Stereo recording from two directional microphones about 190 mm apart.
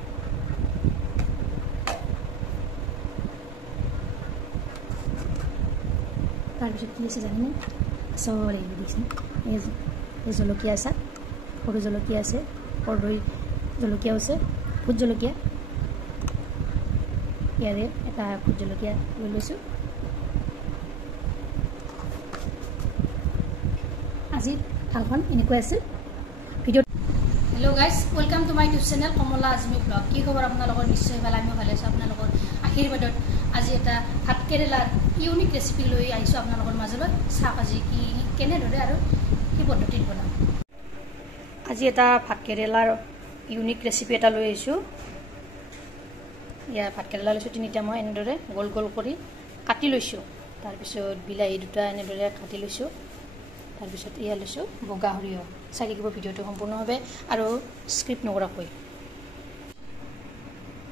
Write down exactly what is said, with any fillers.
তাৰপিছত কি আছে জানেনে চাব লাগিব দেখিছেনে এই জলকীয়া আছে সৰু জলকীয়া আছে কৰ্দৈ জলকীয়া আছে ভোট জলকীয়া ইয়াৰে এটা ভোট জলকীয়া লৈ লৈছোঁ আজি থালখন এনেকৈ আছে video hello guys welcome to my YouTube channel Kamala Azmi blog কি খবৰ আপোনালোকৰ নিশ্চয় ভাল আমিও ভালে আছোঁ আপোনালোকৰ আশীৰ্বাদত আজি এটা ভাত কেৰেলাৰ ইউনিক ৰেচিপি লৈ আহিছোঁ আপোনালোকৰ মাজলৈ চাওক আজি কি কেনেদৰে আৰু কি পদ্ধতিত বনাম আজি এটা ভাত কেৰেলাৰ ইউনিক ৰেচিপি এটা লৈ আহিছোঁ ইয়াৰ ভাত কেৰেলা লৈছোঁ তিনিটা মই এনেদৰে গোল গোল কৰি কাটি লৈছোঁ তাৰপিছত বিলাহী দুটা এনেদৰে কাটি লৈছোঁ তাৰপিছত ইয়া লৈছোঁ বগা সৰিয়হ চাই থাকিব ভিডিঅ'টো সম্পূৰ্ণভাৱে আৰু স্ক্ৰিপ্ট নকৰাকৈ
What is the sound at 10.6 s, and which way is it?
Speech, 15° right (ahead or behind).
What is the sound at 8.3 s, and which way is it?
Speech, 15° right (ahead or behind).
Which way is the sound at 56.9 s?
Centre (ahead or behind).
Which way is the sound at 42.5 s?
Centre (ahead or behind).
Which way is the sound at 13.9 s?
10° right (ahead or behind).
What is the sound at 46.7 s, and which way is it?
A woman's voice, 5° right (ahead or behind).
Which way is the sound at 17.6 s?
10° right (ahead or behind).